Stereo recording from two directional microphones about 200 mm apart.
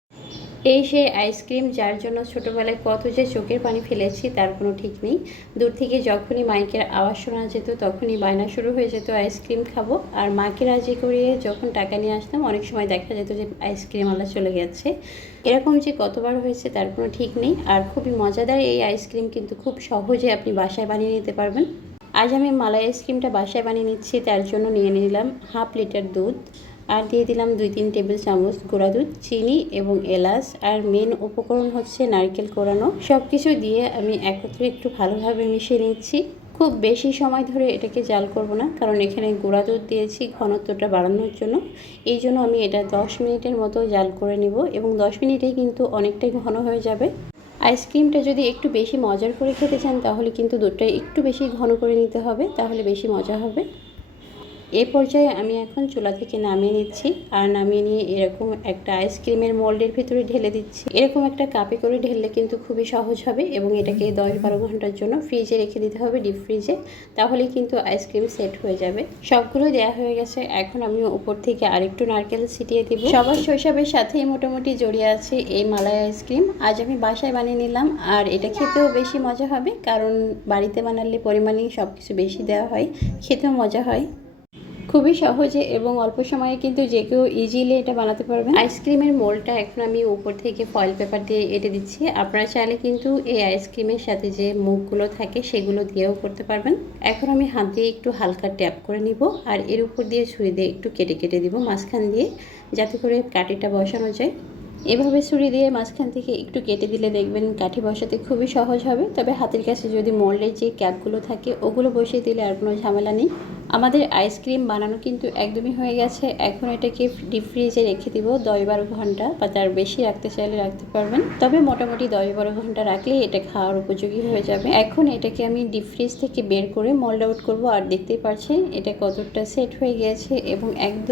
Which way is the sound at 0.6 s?
35° left (ahead or behind).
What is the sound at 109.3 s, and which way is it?
A woman's voice, 30° left (ahead or behind).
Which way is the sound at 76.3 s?
30° left (ahead or behind).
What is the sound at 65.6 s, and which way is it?
A woman's voice, 35° left (ahead or behind).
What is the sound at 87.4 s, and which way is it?
A woman's voice, 30° left (ahead or behind).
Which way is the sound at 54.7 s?
30° left (ahead or behind).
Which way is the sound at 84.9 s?
25° left (ahead or behind).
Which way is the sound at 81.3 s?
30° left (ahead or behind).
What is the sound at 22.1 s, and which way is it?
A woman's voice, 30° left (ahead or behind).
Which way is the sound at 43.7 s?
25° left (ahead or behind).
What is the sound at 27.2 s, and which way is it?
A woman's voice, 30° left (ahead or behind).